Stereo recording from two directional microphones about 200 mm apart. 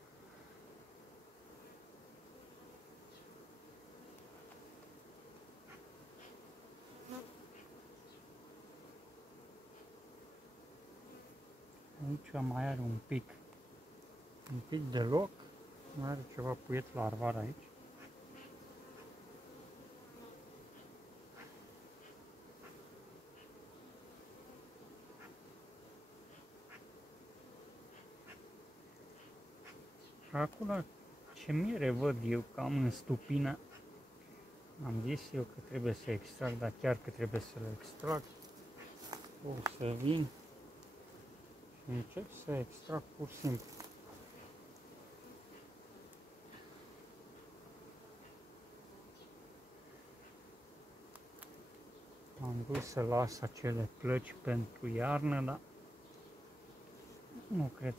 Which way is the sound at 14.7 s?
20° right (ahead or behind).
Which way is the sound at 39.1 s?
20° right (ahead or behind).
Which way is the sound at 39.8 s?
30° right (ahead or behind).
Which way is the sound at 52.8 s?
15° right (ahead or behind).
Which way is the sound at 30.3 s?
5° right (ahead or behind).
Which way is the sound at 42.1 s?
10° right (ahead or behind).